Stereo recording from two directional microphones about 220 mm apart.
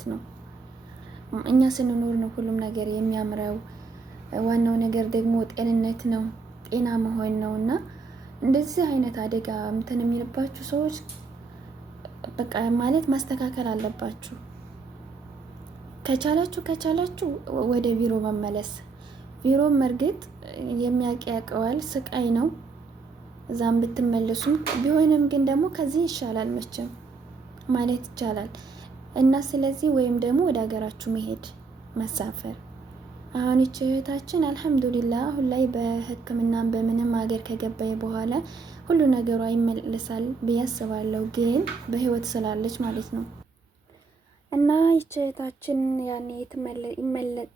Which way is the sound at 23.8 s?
20° right (ahead or behind).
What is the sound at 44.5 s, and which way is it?
Speech, 15° left (ahead or behind).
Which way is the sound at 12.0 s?
20° right (ahead or behind).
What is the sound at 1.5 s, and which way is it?
A woman's voice, 20° right (ahead or behind).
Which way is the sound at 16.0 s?
20° right (ahead or behind).